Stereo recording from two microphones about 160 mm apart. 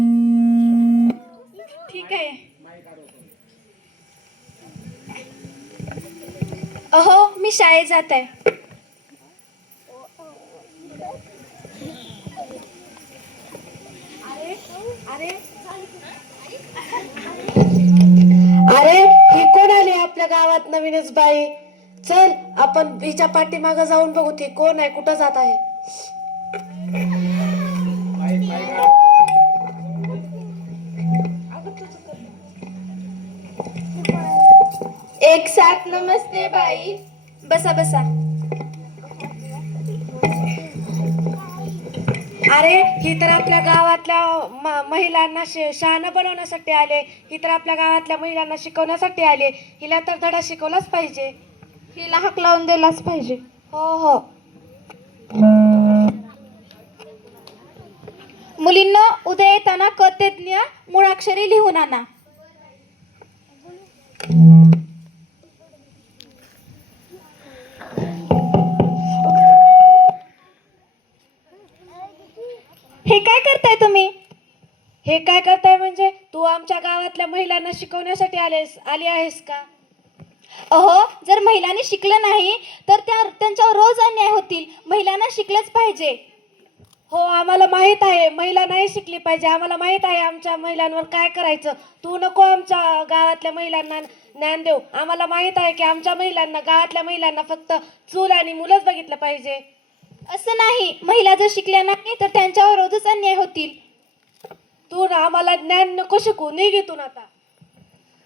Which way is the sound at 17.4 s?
45° right (ahead or behind).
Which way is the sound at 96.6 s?
60° right (ahead or behind).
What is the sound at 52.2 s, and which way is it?
A woman's voice, 90° right.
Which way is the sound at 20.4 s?
50° right (ahead or behind).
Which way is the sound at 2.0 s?
45° right (ahead or behind).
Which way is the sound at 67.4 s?
10° right (ahead or behind).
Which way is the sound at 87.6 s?
30° right (ahead or behind).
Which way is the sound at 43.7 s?
25° right (ahead or behind).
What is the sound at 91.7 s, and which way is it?
A woman's voice, 30° right (ahead or behind).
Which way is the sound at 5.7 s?
55° right (ahead or behind).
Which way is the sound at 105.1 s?
30° right (ahead or behind).